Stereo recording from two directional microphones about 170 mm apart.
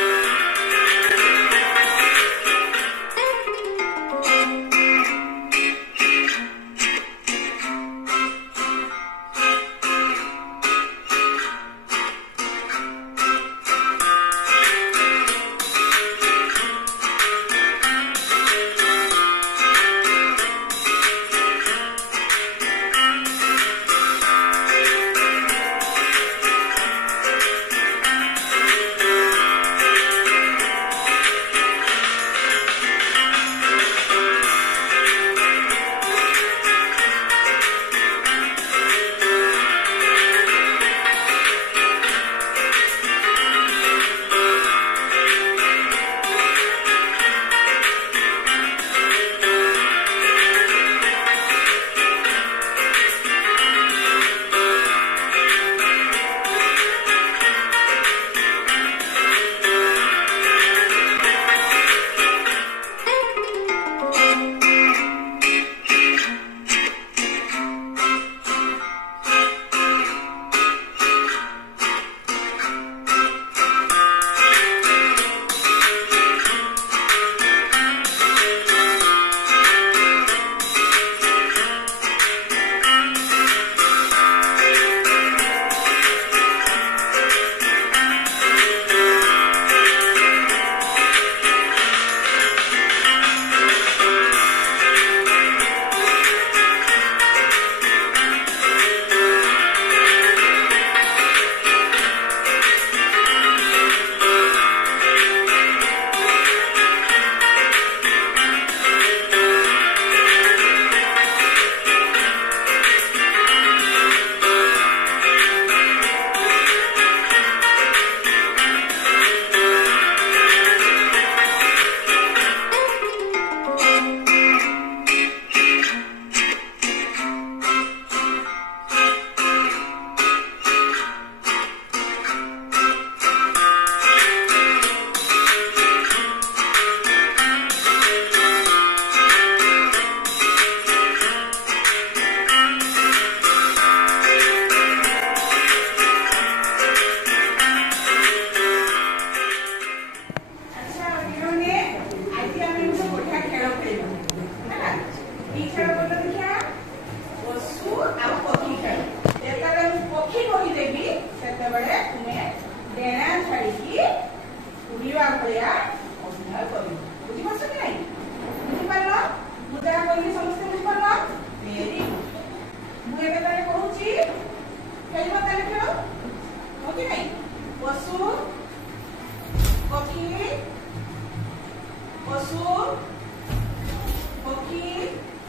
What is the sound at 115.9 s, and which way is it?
Music, 10° left (ahead or behind).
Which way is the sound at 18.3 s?
20° left (ahead or behind).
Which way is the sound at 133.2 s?
15° left (ahead or behind).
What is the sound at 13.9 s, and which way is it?
Music, 15° left (ahead or behind).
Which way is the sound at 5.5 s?
55° left (ahead or behind).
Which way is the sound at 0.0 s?
10° left (ahead or behind).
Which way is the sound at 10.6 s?
25° left (ahead or behind).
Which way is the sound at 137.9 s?
20° left (ahead or behind).